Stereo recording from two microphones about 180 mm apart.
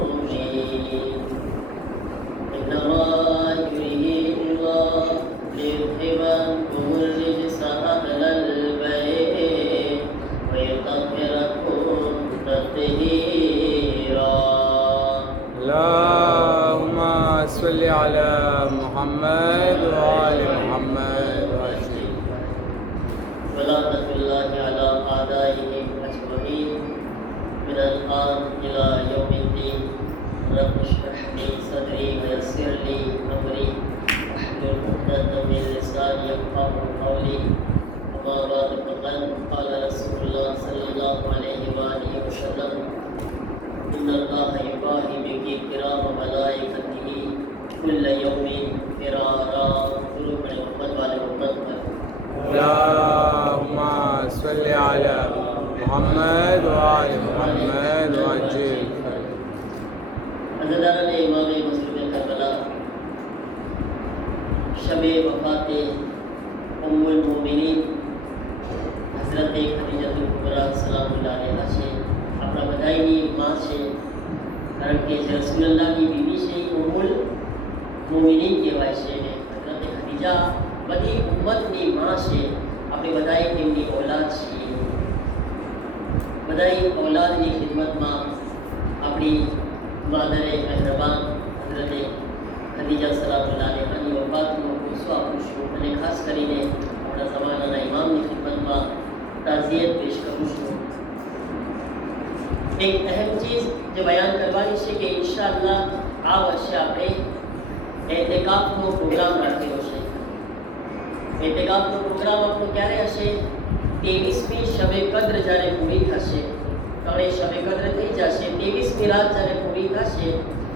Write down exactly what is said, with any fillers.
صل على محمد وآل محمد وسلم ولعنة الله على أعدائهم أجمعين من الآن إلى يوم الدين رب اشرح لي صدري ويسر لي أمري واحلل عقدة من لساني يفقهوا قولي أما بعد فقد قال رسول الله صلى الله عليه وآله وسلم إن الله يباهي بك كرام ملائكته كل يوم فرارا قلوب الأمة والمطهر اللهم صل على محمد وآل محمد وعجل حضرت امام مسجد کربلا شب وفات ام المؤمنین حضرت ખદીજા કુબરા સલામ અલૈહા છે આપણા બધાની માં છે કારણ કે રસૂલુલ્લાહની બીવી છે ઉમ્મુલ મોમિનીન કહેવાય છે અને હઝરત ખદીજા બધી ઉમ્મતની માં છે આપણે બધાએ તેમની ઔલાદ છીએ બધાએ ઔલાદની ખિદમતમાં આપણી માદરે મહેરબાન હઝરત ખદીજા સલામુલ્લાહ અલૈહાની વફાતનો કોસો આપું છું અને ખાસ કરીને આપણા જમાનાના ઇમામની ખિદમતમાં તાઝિયત પેશ કરું છું એક અહેમ ચીજ જે બયાન કરવાની છે કે ઇન્શાઅલ્લાહ આ વર્ષે આપણે એતેકાફનો પ્રોગ્રામ રાખેલો છે એતેકાફનો પ્રોગ્રામ આપણો ક્યારે હશે ત્રેવીસમી શબે કદ્ર જ્યારે પૂરી થશે ત્રણે શબે કદ્ર થઈ જશે ત્રેવીસમી રાત જ્યારે પૂરી થશે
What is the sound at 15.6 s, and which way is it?
Mantra, 20° right (ahead or behind).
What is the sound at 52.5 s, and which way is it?
Mantra, 20° right (ahead or behind).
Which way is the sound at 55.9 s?
20° right (ahead or behind).